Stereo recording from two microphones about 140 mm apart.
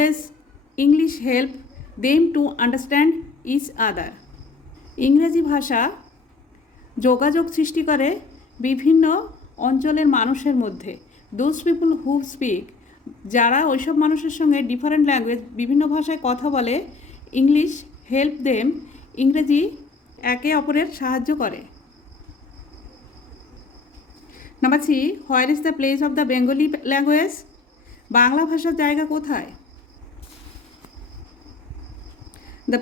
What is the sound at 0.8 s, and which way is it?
A woman's voice, 80° left.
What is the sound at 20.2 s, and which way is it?
A woman's voice, 90° left.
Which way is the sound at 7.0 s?
70° left (ahead or behind).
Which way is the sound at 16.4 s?
50° left (ahead or behind).